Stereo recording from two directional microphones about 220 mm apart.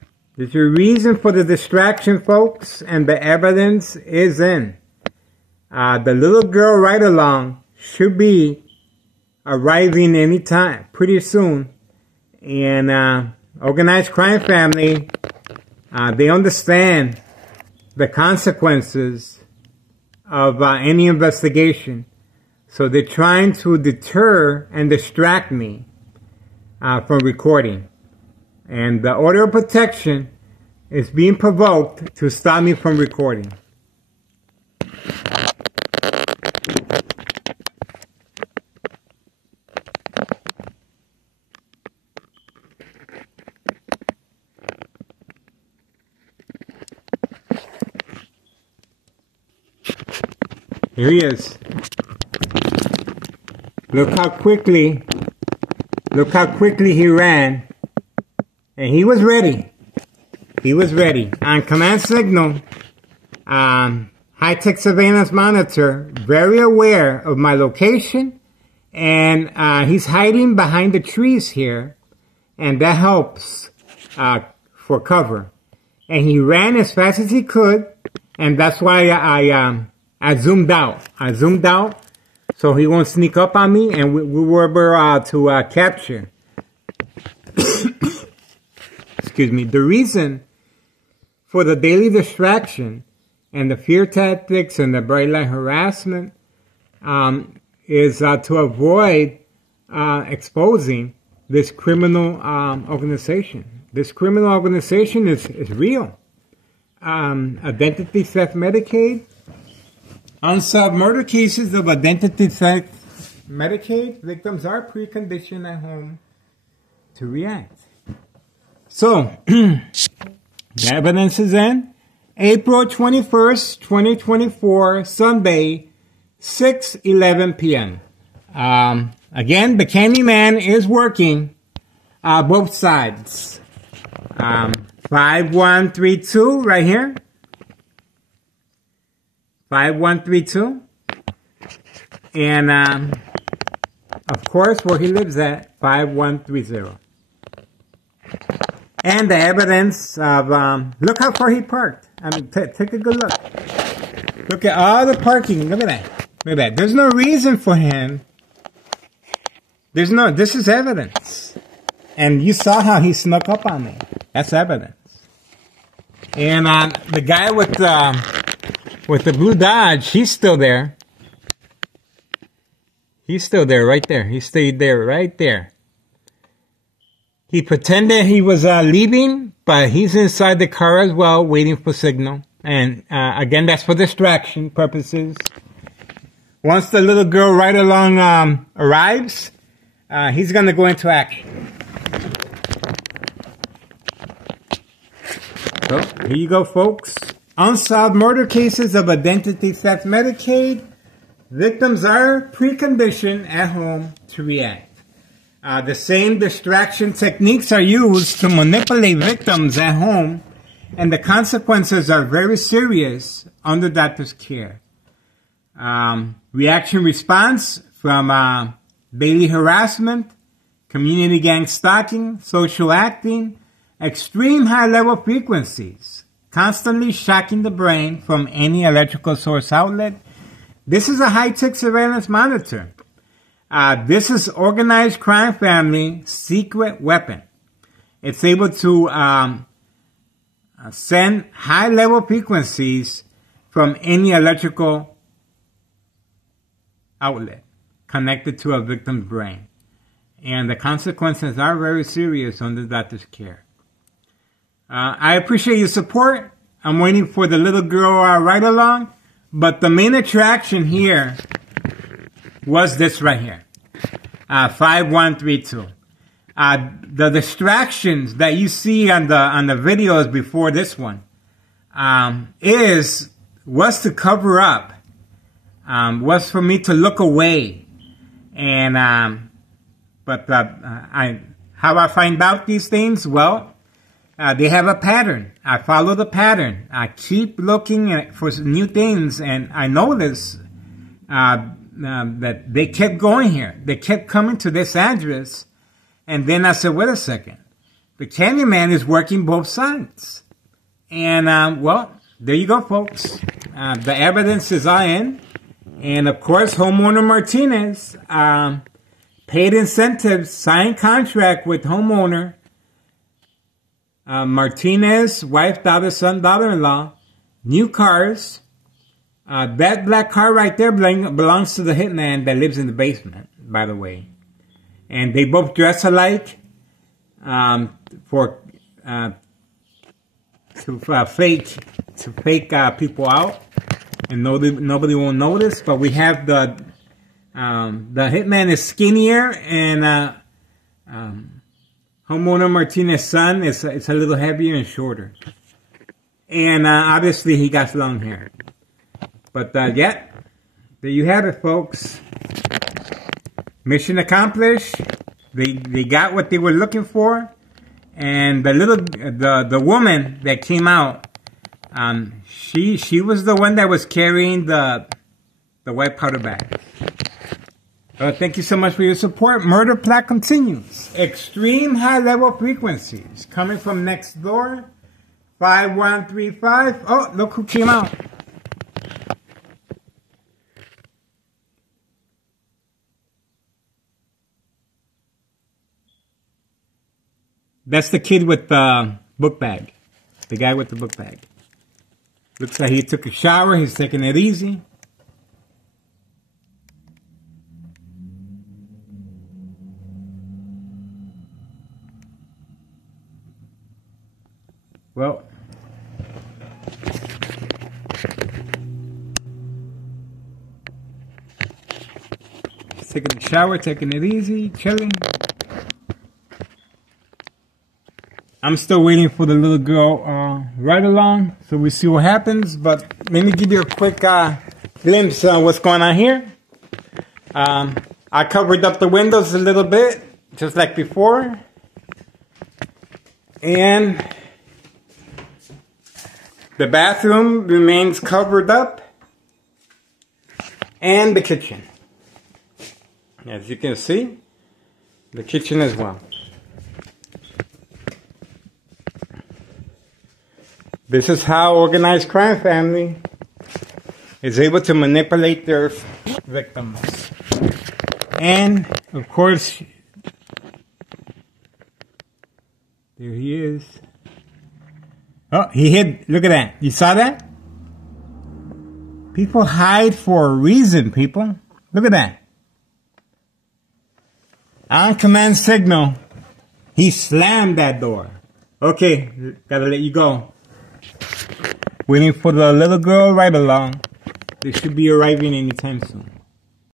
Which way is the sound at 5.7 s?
5° left (ahead or behind).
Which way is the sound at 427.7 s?
5° left (ahead or behind).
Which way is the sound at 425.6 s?
10° left (ahead or behind).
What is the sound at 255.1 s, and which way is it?
Speech, 5° left (ahead or behind).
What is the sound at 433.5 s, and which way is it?
Speech, 10° left (ahead or behind).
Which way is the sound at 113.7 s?
60° left (ahead or behind).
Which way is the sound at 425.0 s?
20° left (ahead or behind).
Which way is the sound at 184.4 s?
60° left (ahead or behind).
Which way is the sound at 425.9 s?
5° right (ahead or behind).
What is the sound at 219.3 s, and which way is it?
A man's voice, 10° left (ahead or behind).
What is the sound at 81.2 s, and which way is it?
Speech, 5° left (ahead or behind).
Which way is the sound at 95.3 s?
30° left (ahead or behind).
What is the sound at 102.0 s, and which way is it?
Speech, centre (ahead or behind).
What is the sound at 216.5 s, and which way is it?
A man's voice, 10° left (ahead or behind).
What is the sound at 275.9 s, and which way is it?
Speech, centre (ahead or behind).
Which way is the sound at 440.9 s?
10° left (ahead or behind).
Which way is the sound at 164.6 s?
10° left (ahead or behind).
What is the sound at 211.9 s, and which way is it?
A man's voice, 10° left (ahead or behind).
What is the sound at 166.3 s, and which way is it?
Speech, centre (ahead or behind).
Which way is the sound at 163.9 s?
25° left (ahead or behind).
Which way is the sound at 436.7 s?
Centre (ahead or behind).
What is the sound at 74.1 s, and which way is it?
Speech, 5° left (ahead or behind).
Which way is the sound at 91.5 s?
Centre (ahead or behind).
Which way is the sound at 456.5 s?
20° left (ahead or behind).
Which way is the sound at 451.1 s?
5° right (ahead or behind).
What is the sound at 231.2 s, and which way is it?
A man's voice, 5° left (ahead or behind).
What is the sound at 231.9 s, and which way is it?
Speech, 5° left (ahead or behind).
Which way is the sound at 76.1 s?
5° left (ahead or behind).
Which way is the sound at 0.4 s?
5° left (ahead or behind).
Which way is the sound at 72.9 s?
20° left (ahead or behind).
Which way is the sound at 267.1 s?
Centre (ahead or behind).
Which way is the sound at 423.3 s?
15° left (ahead or behind).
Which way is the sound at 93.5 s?
40° left (ahead or behind).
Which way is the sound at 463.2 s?
Centre (ahead or behind).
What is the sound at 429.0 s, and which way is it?
A man's voice, 25° left (ahead or behind).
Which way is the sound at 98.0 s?
Centre (ahead or behind).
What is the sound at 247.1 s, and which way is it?
A man's voice, 10° left (ahead or behind).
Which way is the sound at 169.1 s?
Centre (ahead or behind).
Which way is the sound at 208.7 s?
5° left (ahead or behind).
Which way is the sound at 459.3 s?
5° left (ahead or behind).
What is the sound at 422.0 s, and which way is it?
Speech, 5° right (ahead or behind).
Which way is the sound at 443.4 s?
5° left (ahead or behind).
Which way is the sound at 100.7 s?
Centre (ahead or behind).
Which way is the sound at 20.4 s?
10° left (ahead or behind).